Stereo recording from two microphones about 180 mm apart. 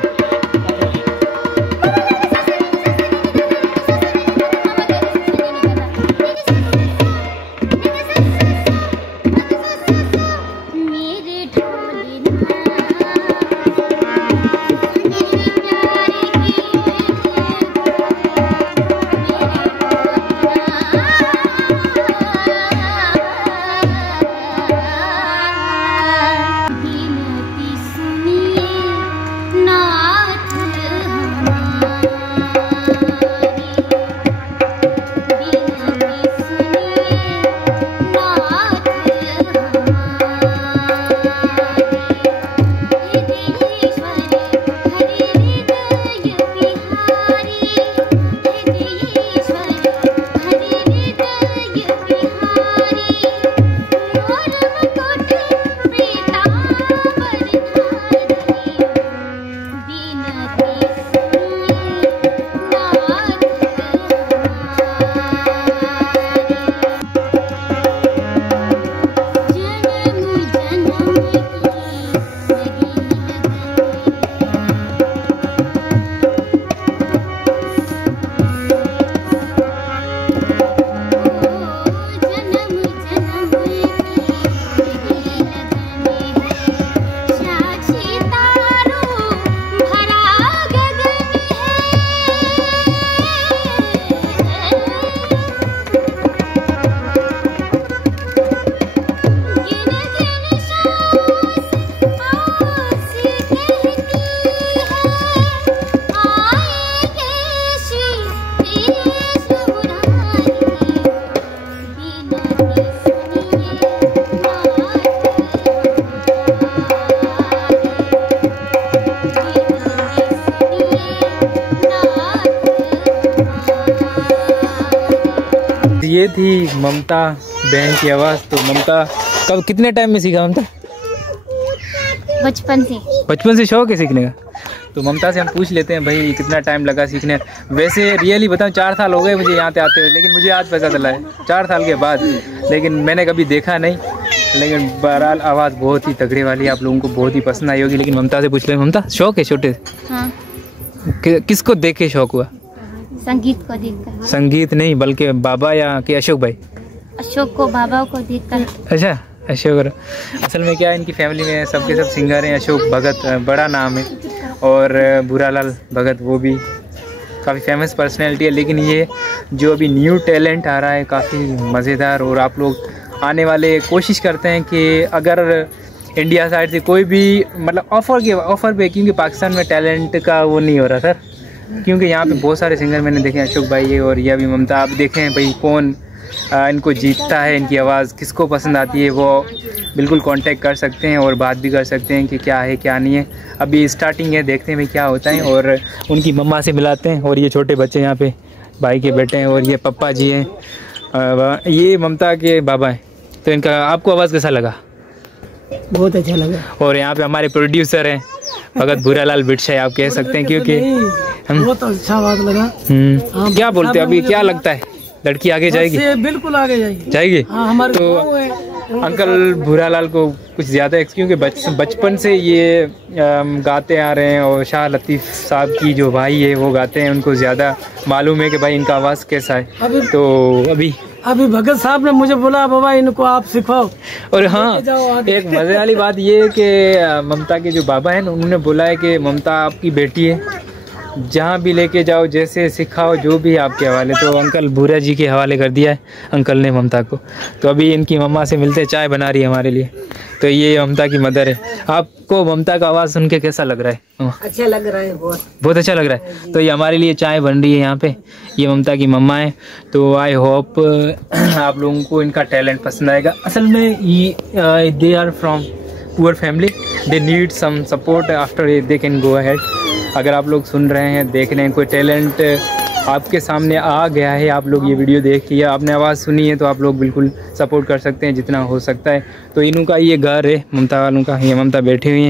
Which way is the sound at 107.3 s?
25° right (ahead or behind).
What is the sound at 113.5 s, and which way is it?
Music, 50° right (ahead or behind).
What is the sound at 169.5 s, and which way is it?
Speech, centre (ahead or behind).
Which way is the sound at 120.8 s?
50° right (ahead or behind).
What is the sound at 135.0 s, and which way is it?
Speech, 15° right (ahead or behind).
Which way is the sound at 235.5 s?
10° right (ahead or behind).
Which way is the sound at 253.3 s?
10° right (ahead or behind).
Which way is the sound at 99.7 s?
25° right (ahead or behind).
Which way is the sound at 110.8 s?
30° right (ahead or behind).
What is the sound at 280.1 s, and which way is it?
Speech, 5° left (ahead or behind).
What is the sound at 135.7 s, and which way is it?
Speech, centre (ahead or behind).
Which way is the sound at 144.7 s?
5° right (ahead or behind).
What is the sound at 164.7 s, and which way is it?
Speech, centre (ahead or behind).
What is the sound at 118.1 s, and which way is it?
Music, 50° right (ahead or behind).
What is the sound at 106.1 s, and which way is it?
Carnatic music, 25° right (ahead or behind).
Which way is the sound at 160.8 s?
15° right (ahead or behind).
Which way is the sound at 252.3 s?
20° left (ahead or behind).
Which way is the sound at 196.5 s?
10° right (ahead or behind).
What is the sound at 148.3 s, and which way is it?
Speech, 10° left (ahead or behind).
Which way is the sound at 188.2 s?
Centre (ahead or behind).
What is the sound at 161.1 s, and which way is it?
Speech, 5° right (ahead or behind).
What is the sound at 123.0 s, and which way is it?
Music, 50° right (ahead or behind).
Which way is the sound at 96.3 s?
50° right (ahead or behind).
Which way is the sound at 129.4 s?
20° left (ahead or behind).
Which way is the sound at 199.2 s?
20° left (ahead or behind).